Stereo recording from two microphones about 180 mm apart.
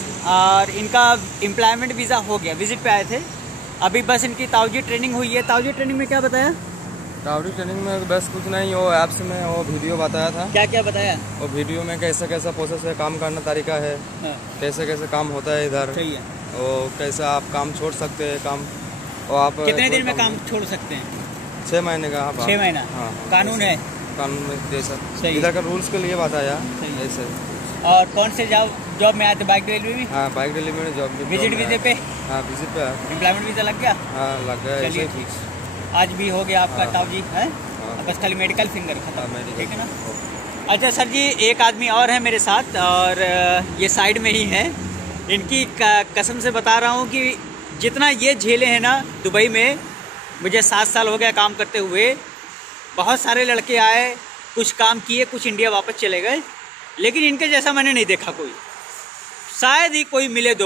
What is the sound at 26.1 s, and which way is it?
Speech, centre (ahead or behind).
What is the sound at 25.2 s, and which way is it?
Speech, 65° right (ahead or behind).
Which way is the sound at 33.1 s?
60° right (ahead or behind).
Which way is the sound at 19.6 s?
65° right (ahead or behind).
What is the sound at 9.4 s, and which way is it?
Speech, 15° right (ahead or behind).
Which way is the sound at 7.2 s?
5° right (ahead or behind).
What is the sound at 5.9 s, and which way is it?
Speech, 65° right (ahead or behind).